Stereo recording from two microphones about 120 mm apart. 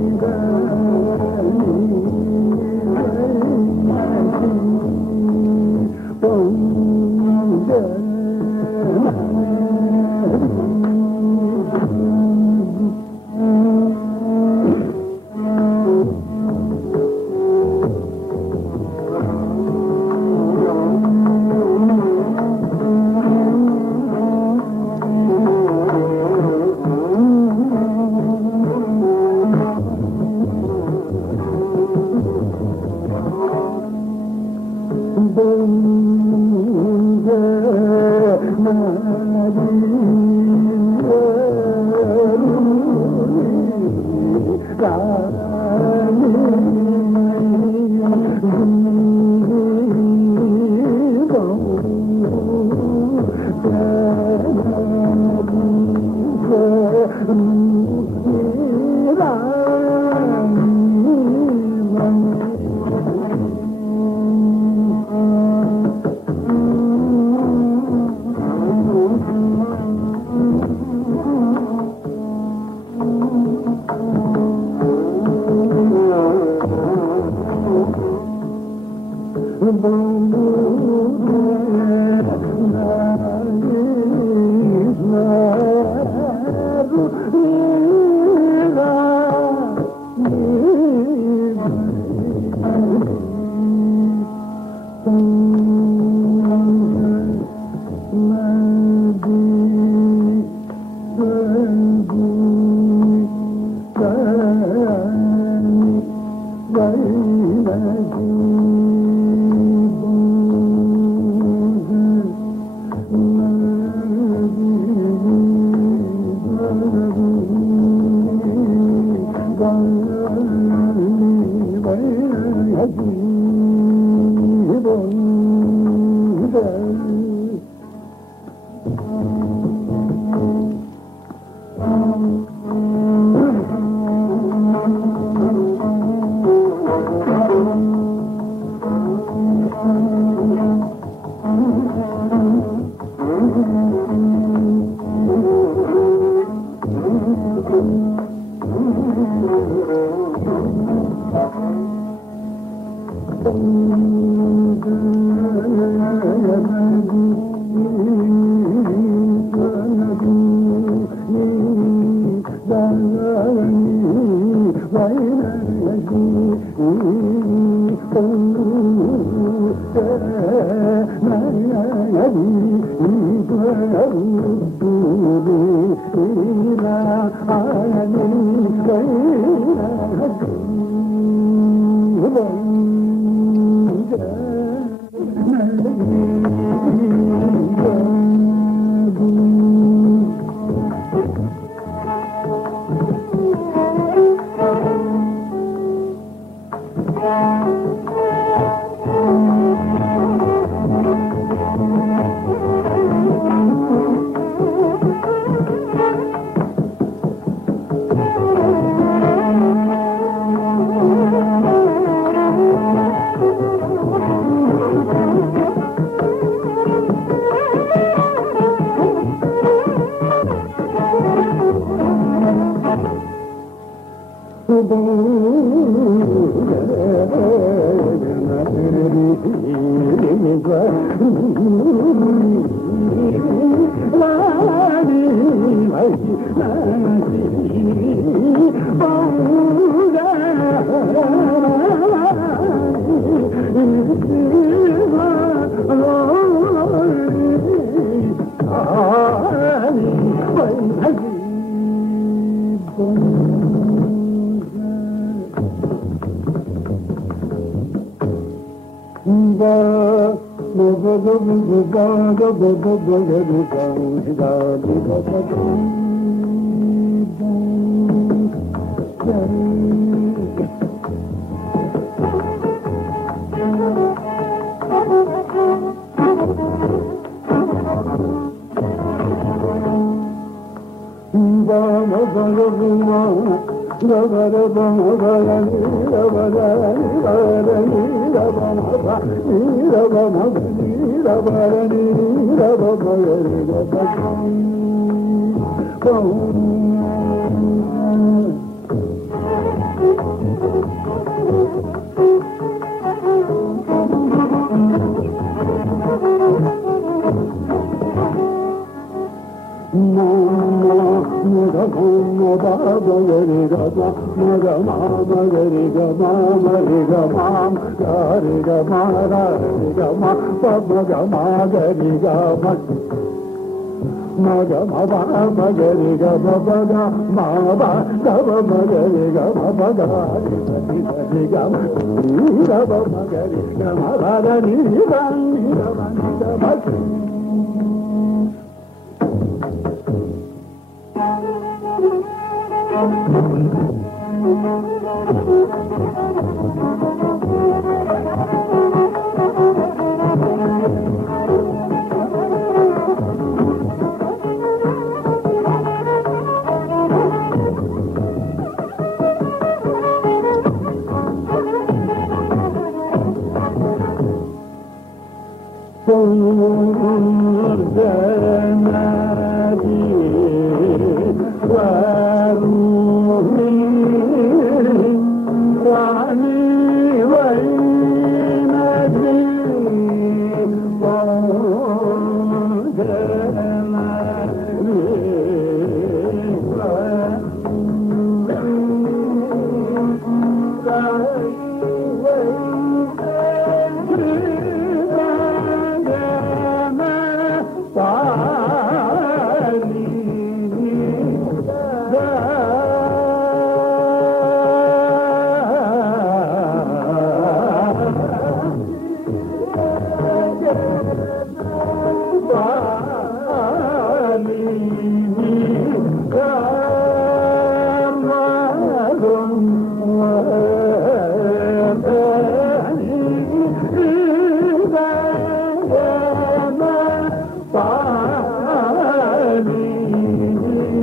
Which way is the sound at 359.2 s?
40° left (ahead or behind).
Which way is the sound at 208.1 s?
45° left (ahead or behind).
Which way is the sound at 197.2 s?
40° left (ahead or behind).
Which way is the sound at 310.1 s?
45° left (ahead or behind).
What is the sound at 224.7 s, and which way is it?
Music, 45° left (ahead or behind).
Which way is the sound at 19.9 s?
40° left (ahead or behind).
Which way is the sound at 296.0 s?
40° left (ahead or behind).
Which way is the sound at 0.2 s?
35° left (ahead or behind).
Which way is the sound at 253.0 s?
45° left (ahead or behind).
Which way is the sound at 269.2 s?
50° left (ahead or behind).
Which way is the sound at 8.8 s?
35° left (ahead or behind).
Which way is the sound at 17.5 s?
40° left (ahead or behind).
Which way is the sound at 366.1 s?
40° left (ahead or behind).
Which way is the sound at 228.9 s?
55° left (ahead or behind).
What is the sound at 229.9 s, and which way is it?
Music, 50° left (ahead or behind).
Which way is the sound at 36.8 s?
35° left (ahead or behind).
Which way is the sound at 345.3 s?
45° left (ahead or behind).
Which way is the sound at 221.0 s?
45° left (ahead or behind).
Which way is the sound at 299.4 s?
40° left (ahead or behind).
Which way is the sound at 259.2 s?
50° left (ahead or behind).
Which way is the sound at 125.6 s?
20° left (ahead or behind).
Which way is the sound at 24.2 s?
35° left (ahead or behind).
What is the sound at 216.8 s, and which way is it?
Music, 50° left (ahead or behind).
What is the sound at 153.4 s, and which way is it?
Music, 40° left (ahead or behind).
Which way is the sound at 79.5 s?
35° left (ahead or behind).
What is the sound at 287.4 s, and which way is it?
Music, 35° left (ahead or behind).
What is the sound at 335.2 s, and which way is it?
Music, 40° left (ahead or behind).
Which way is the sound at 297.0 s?
35° left (ahead or behind).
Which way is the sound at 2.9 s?
30° left (ahead or behind).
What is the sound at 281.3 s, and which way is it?
Music, 35° left (ahead or behind).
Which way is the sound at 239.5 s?
45° left (ahead or behind).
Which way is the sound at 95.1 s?
35° left (ahead or behind).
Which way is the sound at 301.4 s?
45° left (ahead or behind).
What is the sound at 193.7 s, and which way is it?
Music, 50° left (ahead or behind).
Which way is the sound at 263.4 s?
50° left (ahead or behind).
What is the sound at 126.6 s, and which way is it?
Music, 40° left (ahead or behind).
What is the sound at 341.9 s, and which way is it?
Music, 45° left (ahead or behind).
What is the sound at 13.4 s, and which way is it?
Music, 40° left (ahead or behind).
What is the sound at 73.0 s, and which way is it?
Music, 40° left (ahead or behind).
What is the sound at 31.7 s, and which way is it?
Music, 40° left (ahead or behind).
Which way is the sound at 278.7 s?
40° left (ahead or behind).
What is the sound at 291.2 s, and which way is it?
Music, 30° left (ahead or behind).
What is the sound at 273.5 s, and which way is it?
Brass instrument, 40° left (ahead or behind).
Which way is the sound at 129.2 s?
35° left (ahead or behind).